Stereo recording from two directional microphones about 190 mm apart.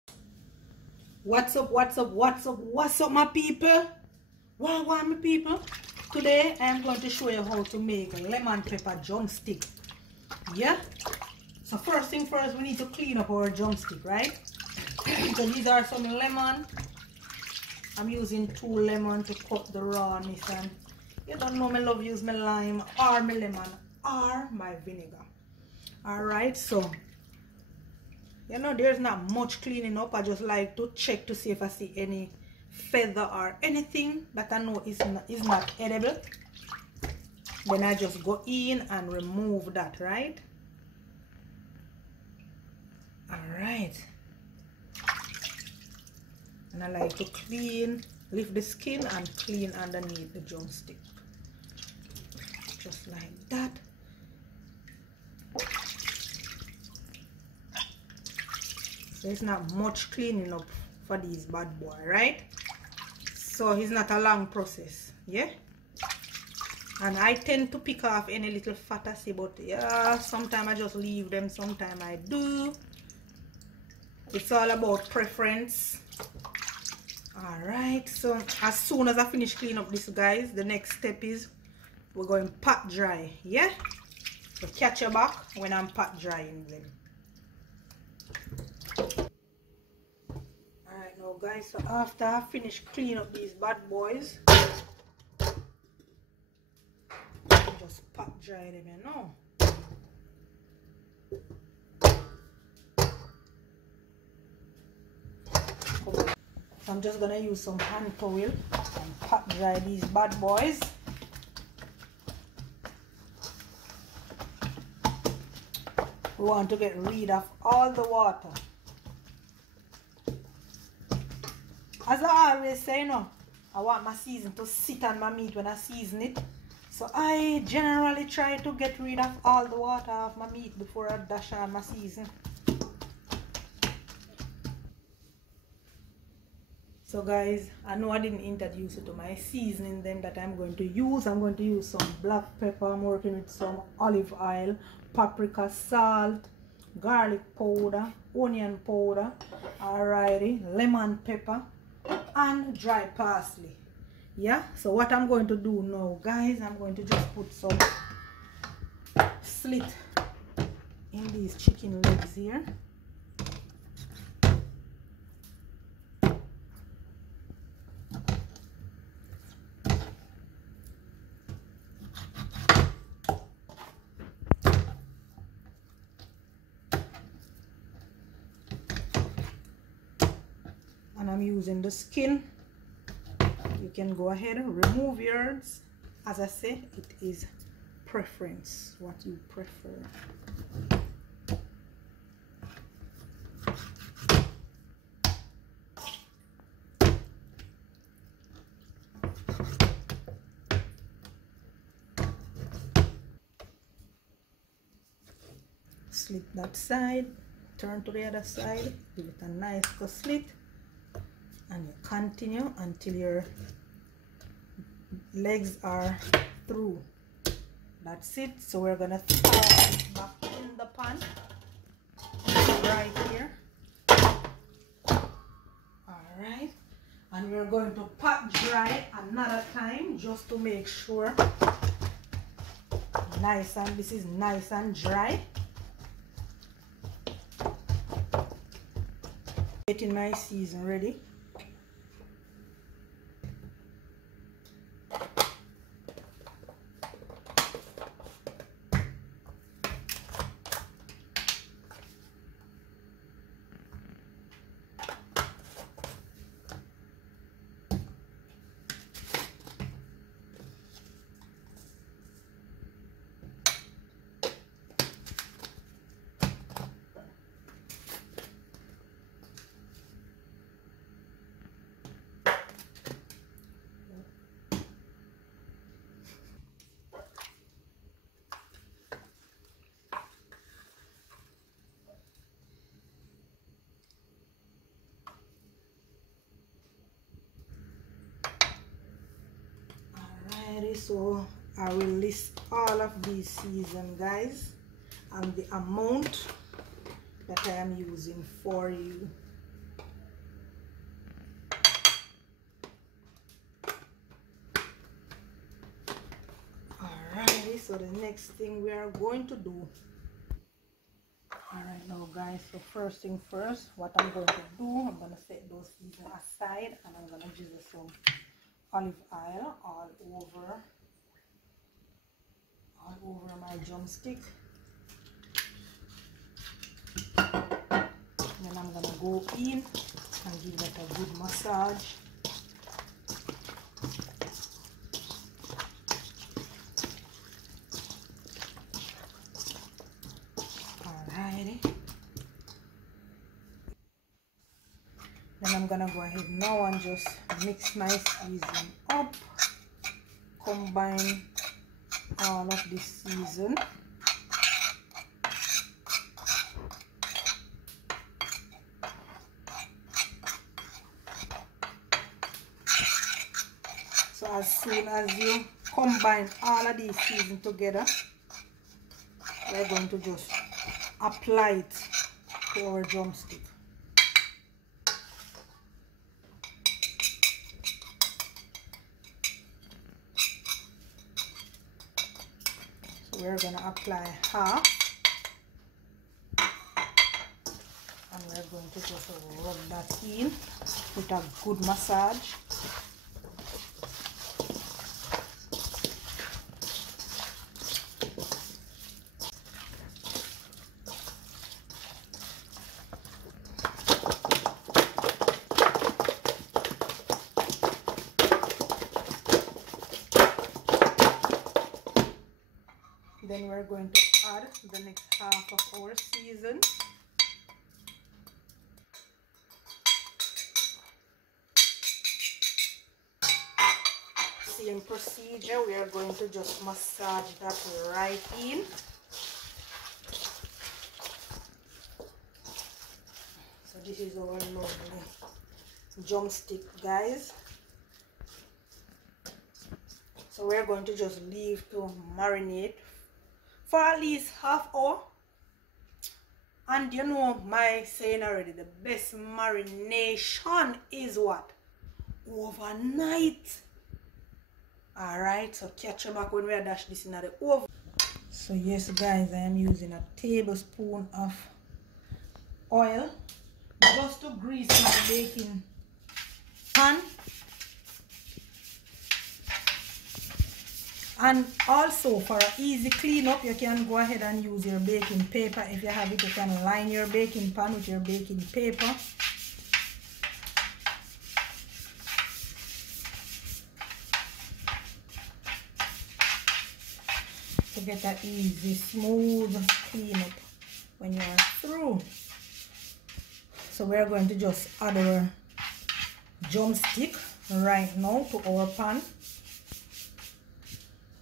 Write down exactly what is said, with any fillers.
What's up, what's up, what's up, what's up, my people? What want my people? Today I am going to show you how to make lemon pepper drumstick. Yeah? So first thing first, we need to clean up our drumstick, right? So these are some lemon. I'm using two lemon to cut the rawness, and you don't know me love use my lime or my lemon or my vinegar. Alright, so you know, there's not much cleaning up. I just like to check to see if I see any feather or anything that I know is not, is not edible. Then I just go in and remove that, right? Alright. And I like to clean, lift the skin and clean underneath the drumstick. Just like that. There's not much cleaning up for these bad boy, right? So it's not a long process, yeah? And I tend to pick off any little fat I see, but yeah, sometimes I just leave them, sometimes I do. It's all about preference. Alright, so as soon as I finish cleaning up this, guys, the next step is we're going pat dry, yeah? So catch your back when I'm pat drying them. Alright now guys, so after I finish cleaning up these bad boys, just pat dry them, you know. So I'm just gonna use some hand towel and pat dry these bad boys. We want to get rid of all the water. As I always say, you know, I want my season to sit on my meat when I season it. So I generally try to get rid of all the water off my meat before I dash on my season. So guys, I know I didn't introduce you to my seasoning then that I'm going to use. I'm going to use some black pepper. I'm working with some olive oil, paprika, salt, garlic powder, onion powder, alrighty, lemon pepper, and dry parsley. Yeah, so what I'm going to do now, guys, I'm going to just put some slit in these chicken legs here. And I'm using the skin. You can go ahead and remove yours. As I say, it is preference, what you prefer. Slit that side, turn to the other side, give it a nice slit. And you continue until your legs are through. That's it. So we're gonna throw it back in the pan right here. Alright. And we're going to pat dry another time just to make sure nice and this is nice and dry. Getting my season ready. So I will list all of these seasons, guys, and the amount that I am using for you. Alright, so the next thing we are going to do. Alright now guys, so first thing first, what I'm going to do, I'm going to set those seasons aside and I'm going to drizzle some olive oil all over all over my drumstick. Then I'm gonna go in and give that a good massage. Alrighty. Then I'm gonna go ahead now and just mix my season up, combine all of this season. So as soon as you combine all of these seasons together, we're going to just apply it to our drumstick. We're going to apply half and we're going to just rub that in with a good massage. Then we're going to add the next half of our season. Same procedure, we are going to just massage that right in. So this is our lovely drumstick, guys. So we're going to just leave to marinate for at least half hour. And you know my saying already, the best marination is what? Overnight. Alright, so catch you back when we dash this in the oven. So yes guys, I am using a tablespoon of oil just to grease my baking pan. And also for an easy cleanup, you can go ahead and use your baking paper. If you have it, you can line your baking pan with your baking paper. To get an easy, smooth cleanup when you are through. So we're going to just add our drumstick right now to our pan.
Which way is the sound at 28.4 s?
40° left (ahead or behind).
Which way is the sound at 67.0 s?
40° left (ahead or behind).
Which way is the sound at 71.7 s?
40° left (ahead or behind).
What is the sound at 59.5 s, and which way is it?
Speech, 40° left (ahead or behind).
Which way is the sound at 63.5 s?
40° left (ahead or behind).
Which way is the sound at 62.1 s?
45° left (ahead or behind).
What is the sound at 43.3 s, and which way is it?
A woman's voice, 40° left (ahead or behind).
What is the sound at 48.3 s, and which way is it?
Speech, 40° left (ahead or behind).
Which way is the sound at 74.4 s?
40° left (ahead or behind).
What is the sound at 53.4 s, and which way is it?
Speech, 40° left (ahead or behind).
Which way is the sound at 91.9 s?
45° left (ahead or behind).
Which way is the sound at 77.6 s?
40° left (ahead or behind).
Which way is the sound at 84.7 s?
40° left (ahead or behind).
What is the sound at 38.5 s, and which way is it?
Speech, 40° left (ahead or behind).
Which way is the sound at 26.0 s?
35° left (ahead or behind).